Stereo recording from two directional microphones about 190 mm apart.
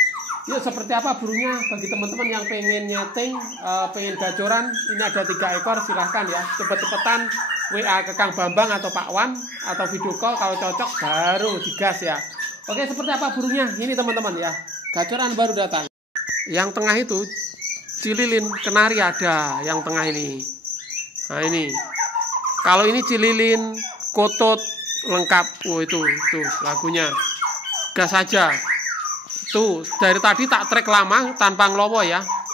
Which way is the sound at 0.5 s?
15° right (ahead or behind).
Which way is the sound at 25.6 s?
Centre (ahead or behind).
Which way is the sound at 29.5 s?
Centre (ahead or behind).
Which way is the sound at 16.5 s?
10° right (ahead or behind).